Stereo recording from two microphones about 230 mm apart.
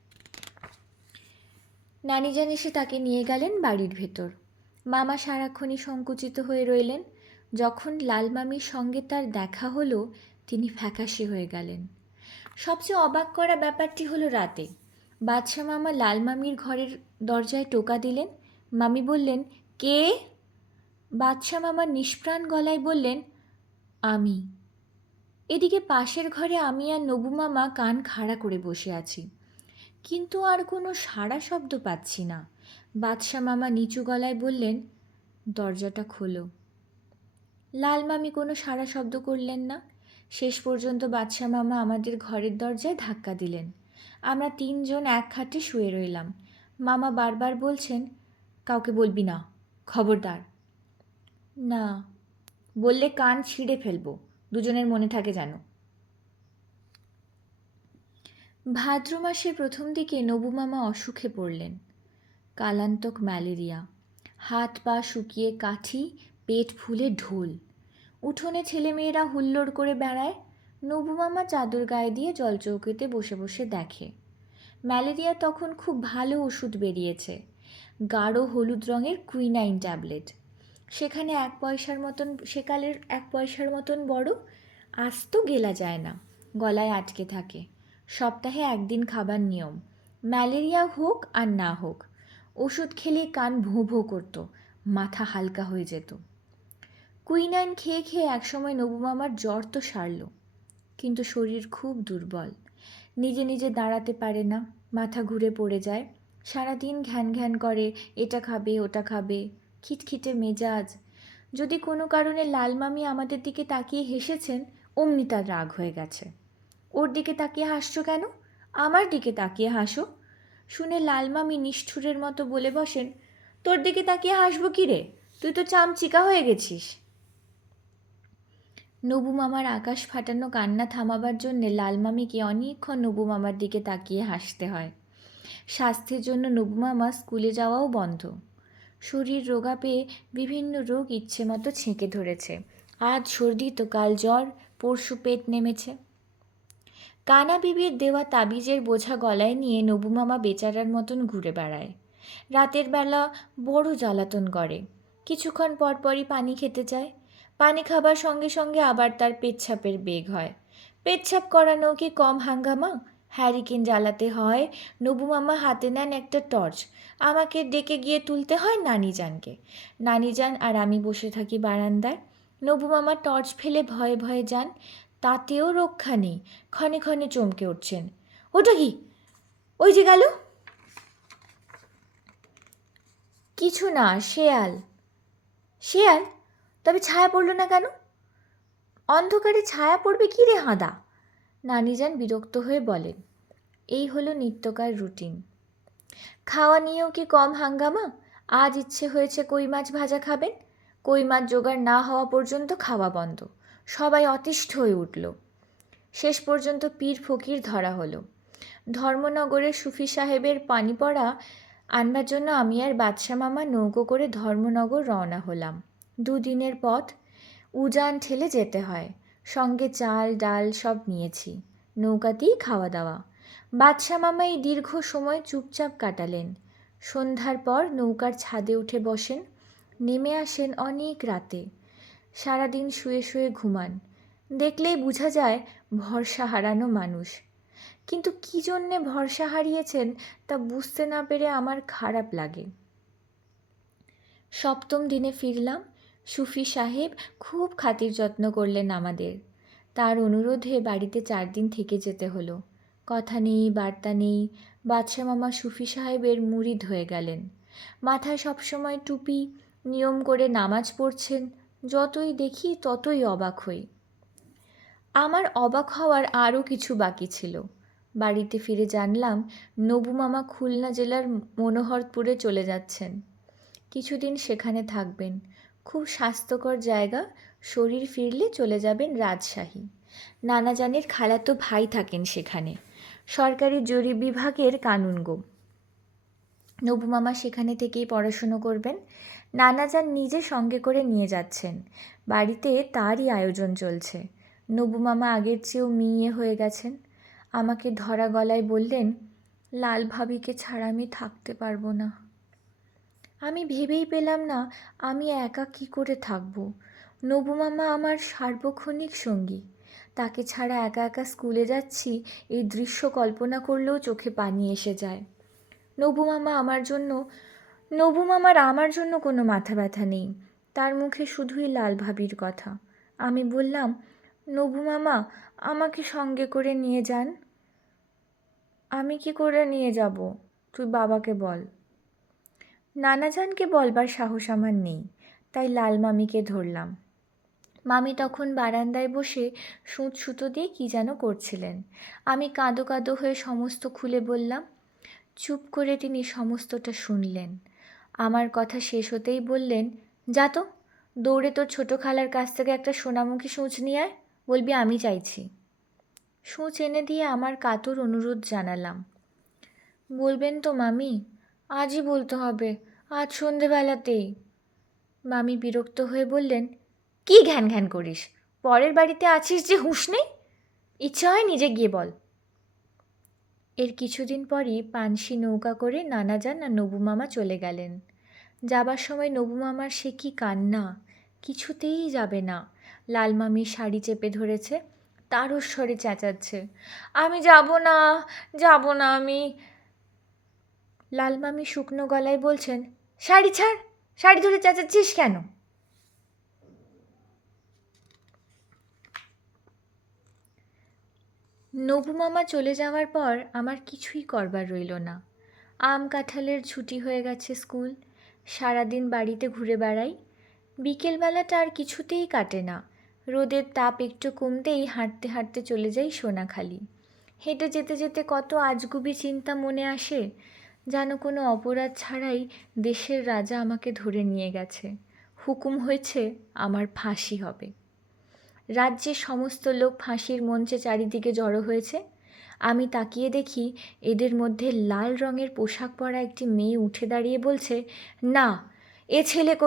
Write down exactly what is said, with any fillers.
নানিজান এসে তাকে নিয়ে গেলেন বাড়ির ভেতর। মামা সারাক্ষণই সংকুচিত হয়ে রইলেন। যখন লালমামির সঙ্গে তার দেখা হলো তিনি ফ্যাকাশে হয়ে গেলেন। সবচেয়ে অবাক করা ব্যাপারটি হলো রাতে বাদশা মামা লালমামির ঘরের দরজায় টোকা দিলেন। মামি বললেন, কে? বাদশা মামা নিষ্প্রাণ গলায় বললেন, আমি। এদিকে পাশের ঘরে আমি আর নবু মামা কান খাড়া করে বসে আছি, কিন্তু আর কোনো সাড়া শব্দ পাচ্ছি না। বাদশা মামা নিচু গলায় বললেন, দরজাটা খোলো। লালমামি কোনো সাড়া শব্দ করলেন না। শেষ পর্যন্ত বাদশা মামা আমাদের ঘরের দরজায় ধাক্কা দিলেন। আমরা তিনজন এক খাটে শুয়ে রইলাম। মামা বারবার বলছেন, কাউকে বলবি না, খবরদার। না, বললে কান ছিঁড়ে ফেলবো, দুজনের মনে থাকে যেন। ভাদ্র মাসের প্রথম দিকে নবু মামা অসুখে পড়লেন। কালান্তক ম্যালেরিয়া। হাত পা শুকিয়ে কাঠি, পেট ফুলে ঢোল। উঠোনে ছেলেমেয়েরা হুল্লোড় করে বেড়ায়। নবু মামা চাদর গায়ে দিয়ে জলচৌকিতে বসে বসে দেখে। ম্যালেরিয়া তখন খুব ভালো ওষুধ বেরিয়েছে, গাঢ় হলুদ রঙের কুইনাইন ট্যাবলেট। সেখানে এক পয়সার মতন, সেকালের এক পয়সার মতন বড়, আস্ত গেলা যায় না, গলায় আটকে থাকে। সপ্তাহে একদিন খাবার নিয়ম। ম্যালেরিয়া হোক আর না হোক, ওষুধ খেলে কান ভোঁ ভোঁ করত, মাথা হালকা হয়ে যেত। কুইনাইন খেয়ে খেয়ে একসময় নবু মামার জ্বর তো সারল, কিন্তু শরীর খুব দুর্বল। নিজে নিজে দাঁড়াতে পারে না, মাথা ঘুরে পড়ে যায়। সারাদিন ঘ্যান ঘ্যান করে, এটা খাবে ওটা খাবে, খিটখিটে মেজাজ। যদি কোনো কারণে লালমামি আমাদের দিকে তাকিয়ে হেসেছেন, অমনি তার রাগ হয়ে গেছে। ওর দিকে তাকিয়ে হাসছো কেন? আমার দিকে তাকিয়ে হাসো। শুনে লালমামি নিষ্ঠুরের মতো বলে বসেন, তোর দিকে তাকিয়ে হাসবো কি রে, তুই তো চামচিকা হয়ে গেছিস। নবু মামার আকাশ ফাটানো কান্না থামাবার জন্যে লালমামিকে অনেকক্ষণ নবু মামার দিকে তাকিয়ে হাসতে হয়। স্বাস্থ্যের জন্য নবু মামা স্কুলে যাওয়াও বন্ধ। শরীর রোগা পেয়ে বিভিন্ন রোগ ইচ্ছে মতো ছেঁকে ধরেছে। আজ সর্দি তো কাল জ্বর, পরশু পেট নেমেছে। কানা বিবির দেওয়া তাবিজের বোঝা গলায় নিয়ে নবু মামা বেচারার মতন ঘুরে বেড়ায়। রাতের বেলা বড় জ্বালাতন করে। কিছুক্ষণ পরপরই পানি খেতে চায়। পানি খাবার সঙ্গে সঙ্গে আবার তার পেচ্ছাপের বেগ হয়। পেচ্ছাপ করানো কি কম হাঙ্গামা? হ্যারিকেন জ্বালাতে হয়। নবু মামা হাতে নেন একটা টর্চ। আমাকে ডেকে গিয়ে তুলতে হয় নানিজানকে। নানিজান আর আমি বসে থাকি বারান্দায়। নবু মামা টর্চ ফেলে ভয়ে ভয়ে যান, তাতেও রক্ষা নেই। ক্ষণে ক্ষণে চমকে উঠছেন, ওটা কি, ওই যে গেল। কিছু না, শেয়াল। শেয়াল? তবে ছায়া পড়ল না কেন? অন্ধকারে ছায়া পড়বে কি রে হাঁদা? নানিজান বিরক্ত হয়ে বলেন। এই হলো নিত্যকার রুটিন। খাওয়া নিয়েও কি কম হাঙ্গামা? আজ ইচ্ছে হয়েছে কই মাছ ভাজা খাবেন, কই মাছ জোগাড় না হওয়া পর্যন্ত খাওয়া বন্ধ। সবাই অতিষ্ঠ হয়ে উঠল। শেষ পর্যন্ত পীর ফকির ধরা হলো। ধর্মনগরের সুফি সাহেবের পানি পড়া আনবার জন্য আমি আর বাদশা মামা নৌকো করে ধর্মনগর রওনা হলাম। দুদিনের পথ, উজান ঠেলে যেতে হয়। সঙ্গে চাল ডাল সব নিয়েছি। নৌকাতেই খাওয়া দাওয়া। বাদশা মামা এই দীর্ঘ সময় চুপচাপ কাটালেন। সন্ধ্যার পর নৌকার ছাদে উঠে বসেন। নেমে আসেন অনেক রাতে। সারাদিন শুয়ে শুয়ে ঘুমান, দেখলেই বোঝা যায় ভরসা হারানো মানুষ। কিন্তু কী জন্যে ভরসা হারিয়েছেন তা বুঝতে না পেরে আমার খারাপ লাগে। সপ্তম দিনে ফিরলাম। সুফি সাহেব খুব খাতির যত্ন করলেন আমাদের। তার অনুরোধে বাড়িতে চার দিন থেকে যেতে হলো। কথা নেই, বার্তা নেই। বাদশা মামা সুফি সাহেবের মুরিদ হয়ে গেলেন। মাথায় সবসময় টুপি, নিয়ম করে নামাজ পড়ছেন। যতই দেখি ততই অবাক হই। আমার অবাক হওয়ার আরও কিছু বাকি ছিল। বাড়িতে ফিরে জানলাম নবু মামা খুলনা জেলার মনোহরপুরে চলে যাচ্ছেন। কিছুদিন সেখানে থাকবেন। খুব স্বাস্থ্যকর জায়গা, শরীর ফিরলে চলে যাবেন রাজশাহী। নানাজানের খালাতো ভাই থাকেন সেখানে, সরকারি জরি বিভাগের কানুনগো। নবু মামা সেখানে থেকেই পড়াশুনো করবেন। নানাজান নিজে সঙ্গে করে নিয়ে যাচ্ছেন। বাড়িতে তারই আয়োজন চলছে। নবু মামা আগের চেয়েও মিয়ে হয়ে গেছেন। আমাকে ধরা গলায় বললেন, লাল ভাবিকে ছাড়া আমি থাকতে পারবো না। আমি ভেবেই পেলাম না আমি একা কি করে থাকব। নবু মামা আমার সার্বক্ষণিক সঙ্গী। তাকে ছাড়া একা একা স্কুলে যাচ্ছি, এই দৃশ্য কল্পনা করলেও চোখে পানি এসে যায়। নবু মামা আমার জন্য নবু মামার আমার জন্য কোনো মাথা ব্যথা নেই। তার মুখে শুধুই লাল ভাবির কথা। আমি বললাম, নবু মামা আমাকে সঙ্গে করে নিয়ে যান। আমি কি করে নিয়ে যাব? তুই বাবাকে বল। নানাজানকে বলবার সাহস আমার নেই, তাই লাল মামিকে ধরলাম। মামি তখন বারান্দায় বসে সুঁচ সুতো দিয়ে কী যেন করছিলেন। আমি কাঁদো কাঁদো হয়ে সমস্ত খুলে বললাম। চুপ করে তিনি সমস্তটা শুনলেন। আমার কথা শেষ হতেই বললেন, যা তো, দৌড়ে তোর ছোটো খালার কাছ থেকে একটা সোনামুখী সূঁচ নিয়ে আয়, বলবি আমি চাইছি। সূঁচ এনে দিয়ে আমার কাতর অনুরোধ জানালাম। বলবেন তো মামি? আজই বলতে হবে, আজ সন্ধেবেলাতেই। মামি বিরক্ত হয়ে বললেন, কি ঘ্যান ঘ্যান করিস? পরের বাড়িতে আছিস যে হুঁশ নেই? ইচ্ছা হয় নিজে গিয়ে বল। এর কিছুদিন পরই পানসি নৌকা করে নানাজান আর নবু মামা চলে গেলেন। যাবার সময় নবু মামার সে কি কান্না, কিছুতেই যাবে না। লাল মামির শাড়ি চেপে ধরেছে, তারস্বরে চেঁচাচ্ছে, আমি যাব না, যাব না আমি। লাল মামি শুকনো গলায় বলছেন, শাড়ি ছাড়, শাড়ি ধরে চেঁচাচ্ছিস কেন? নবু মামা চলে যাওয়ার পর আমার কিছুই করবার রইল না। আম কাঁঠালের ছুটি হয়ে গেছে স্কুল। সারাদিন বাড়িতে ঘুরে বেড়াই। বিকেলবেলাটা আর কিছুতেই কাটে না। রোদের তাপ একটু কমতেই হাঁটতে হাঁটতে চলে যাই সোনাখালি। হেঁটে যেতে যেতে কত আজগুবি চিন্তা মনে আসে, যেন কোনো অপরাধ ছাড়াই দেশের রাজা আমাকে ধরে নিয়ে গেছে। হুকুম হয়েছে আমার ফাঁসি হবে। রাজ্যের সমস্ত লোক ফাঁসির মঞ্চে চারিদিকে জড়ো হয়েছে। আমি তাকিয়ে দেখি এদের মধ্যে লাল রঙের পোশাক পরা একটি মেয়ে উঠে দাঁড়িয়ে বলছে, না, এ ছেলে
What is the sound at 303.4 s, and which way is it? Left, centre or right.
A woman's voice, centre.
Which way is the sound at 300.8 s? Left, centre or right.
Centre.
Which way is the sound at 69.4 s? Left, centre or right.
Centre.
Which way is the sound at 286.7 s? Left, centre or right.
Centre.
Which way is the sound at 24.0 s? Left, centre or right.
Right.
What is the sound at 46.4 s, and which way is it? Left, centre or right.
A woman's voice, right.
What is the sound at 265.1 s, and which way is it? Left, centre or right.
Speech, centre.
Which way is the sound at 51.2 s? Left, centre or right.
Right.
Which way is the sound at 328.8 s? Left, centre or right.
Centre.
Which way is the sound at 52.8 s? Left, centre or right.
Right.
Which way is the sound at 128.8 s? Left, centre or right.
Centre.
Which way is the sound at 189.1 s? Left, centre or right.
Centre.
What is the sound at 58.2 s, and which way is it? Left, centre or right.
A woman's voice, centre.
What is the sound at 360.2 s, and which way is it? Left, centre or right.
A woman's voice, centre.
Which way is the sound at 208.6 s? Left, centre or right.
Centre.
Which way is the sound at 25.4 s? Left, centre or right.
Centre.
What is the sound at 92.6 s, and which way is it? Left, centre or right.
Speech, centre.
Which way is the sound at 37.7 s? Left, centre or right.
Right.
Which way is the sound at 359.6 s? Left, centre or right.
Centre.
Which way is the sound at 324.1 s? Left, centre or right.
Centre.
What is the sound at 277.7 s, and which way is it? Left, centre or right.
A woman's voice, centre.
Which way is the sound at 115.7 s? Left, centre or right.
Centre.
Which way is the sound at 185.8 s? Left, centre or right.
Centre.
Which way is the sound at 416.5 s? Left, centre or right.
Centre.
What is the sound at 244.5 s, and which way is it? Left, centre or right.
Speech, right.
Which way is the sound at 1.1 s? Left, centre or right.
Right.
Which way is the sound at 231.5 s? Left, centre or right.
Centre.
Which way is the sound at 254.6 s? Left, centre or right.
Centre.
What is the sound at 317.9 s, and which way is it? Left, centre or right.
A woman's voice, centre.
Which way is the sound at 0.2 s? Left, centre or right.
Right.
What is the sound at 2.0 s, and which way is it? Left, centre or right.
A woman's voice, right.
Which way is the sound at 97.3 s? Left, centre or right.
Centre.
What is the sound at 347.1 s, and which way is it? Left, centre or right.
A woman's voice, centre.